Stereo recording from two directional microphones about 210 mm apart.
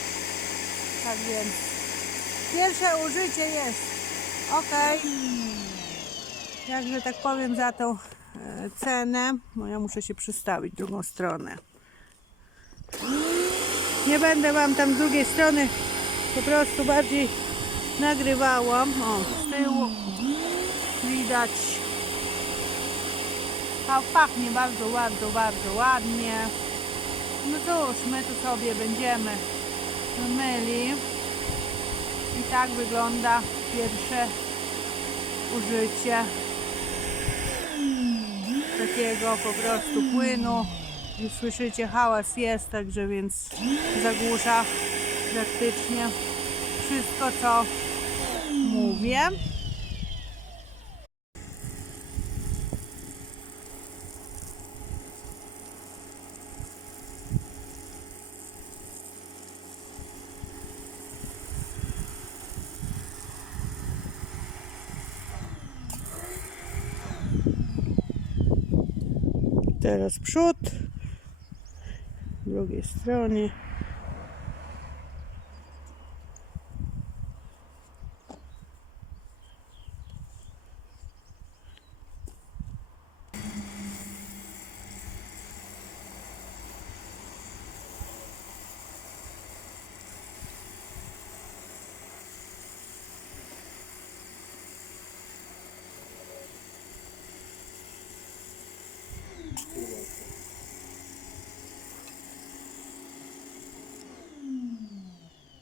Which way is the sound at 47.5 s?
30° right (ahead or behind).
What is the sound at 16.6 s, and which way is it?
Speech, 30° right (ahead or behind).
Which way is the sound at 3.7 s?
50° left (ahead or behind).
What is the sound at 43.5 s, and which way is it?
Speech, 35° right (ahead or behind).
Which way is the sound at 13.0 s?
20° right (ahead or behind).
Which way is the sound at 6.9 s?
15° left (ahead or behind).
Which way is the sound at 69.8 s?
Centre (ahead or behind).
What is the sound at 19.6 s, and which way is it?
Vacuum cleaner, 25° right (ahead or behind).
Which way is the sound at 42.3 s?
Centre (ahead or behind).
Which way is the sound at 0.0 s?
50° left (ahead or behind).